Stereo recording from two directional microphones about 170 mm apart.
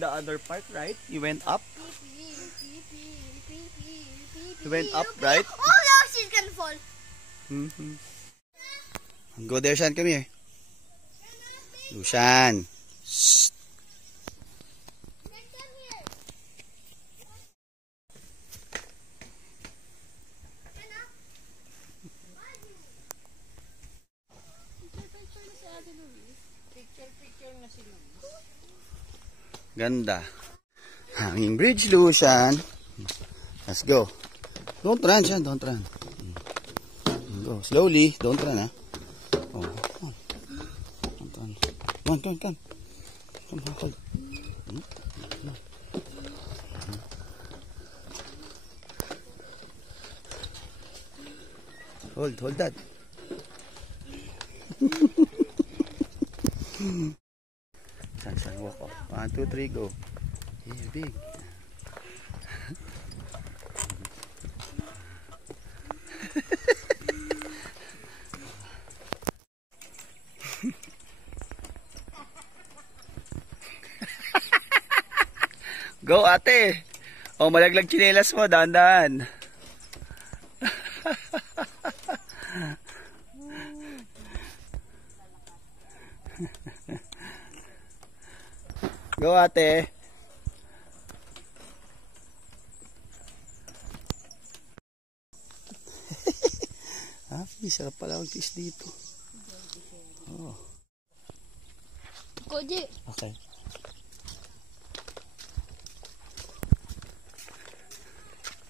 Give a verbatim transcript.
The other part, right? You went up? You went up, right? Oh no, she's gonna fall. Mm-hmm. Go there, Shan. Come here. Lushan. Shh. Ganda. Hanging bridge, Lushan. Let's go. Don't run, Shan. Don't run. Go slowly. Don't run, huh? Oh, come on. Don't run. Come on, come on, come. Come on, hold. Hold, hold that. Shan, Shan, walk off. One, two, three, go. Here, big. Go, ate. Oh, malaglag chinelas mo, dahan-dahan. Go, ate. Ah, sarap pala ang kiss dito. Oh. Koji. Okay.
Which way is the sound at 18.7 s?
85° left.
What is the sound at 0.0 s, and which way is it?
Speech, 10° right (ahead or behind).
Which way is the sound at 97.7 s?
15° left (ahead or behind).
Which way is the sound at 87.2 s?
15° left (ahead or behind).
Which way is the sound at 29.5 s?
5° left (ahead or behind).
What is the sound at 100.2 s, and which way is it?
Insect, 10° left (ahead or behind).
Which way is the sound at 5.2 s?
10° right (ahead or behind).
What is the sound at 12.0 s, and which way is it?
Speech, centre (ahead or behind).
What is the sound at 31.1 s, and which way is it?
Speech, 25° left (ahead or behind).